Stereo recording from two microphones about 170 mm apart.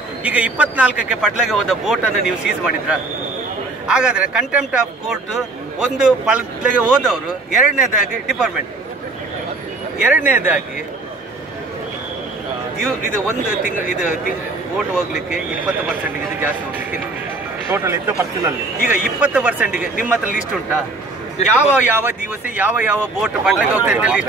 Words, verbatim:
ಈಗ ಇಪ್ಪತ್ನಾಲ್ಕಕ್ಕೆ ಪಡ್ಲಗೆ ಹೋದ ಬೋಟನ್ನು ನೀವು ಸೀಸ್ ಮಾಡಿದ್ರ? ಹಾಗಾದರೆ ಕಂಟೆಂಪ್ಟ್ ಆಫ್ ಕೋರ್ಟ್ ಒಂದು ಪಡ್ಲಗೆ ಹೋದವರು, ಎರಡನೇದಾಗಿ ಡಿಪಾರ್ಟ್ಮೆಂಟ್, ಎರಡನೇದಾಗಿ ಇವು ಇದು ಒಂದು ತಿಂಗಳು ಇದು ತಿಂಗ್ ಬೋಟ್ ಹೋಗ್ಲಿಕ್ಕೆ ಇಪ್ಪತ್ತು ಪರ್ಸೆಂಟ್ಗೆ ಇದು ಜಾಸ್ತಿ ಹೋಗ್ಲಿಕ್ಕೆ ಟೋಟಲ್ ಎಷ್ಟು ಪರ್ಸೆಂಟಲ್ಲಿ ಈಗ ಇಪ್ಪತ್ತು ಪರ್ಸೆಂಟ್ಗೆ ನಿಮ್ಮ ಹತ್ರ ಲಿಸ್ಟ್ ಉಂಟಾ? ಯಾವ ಯಾವ ದಿವಸ ಯಾವ ಯಾವ ಬೋಟ್ ಪಡ್ಲಗೆ ಹೋಗ್ತಾ ಇದ್ದ ಲಿಸ್ಟ್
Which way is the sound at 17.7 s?
15° right (ahead or behind).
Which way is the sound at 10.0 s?
10° right (ahead or behind).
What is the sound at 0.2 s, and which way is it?
A man's voice, 10° right (ahead or behind).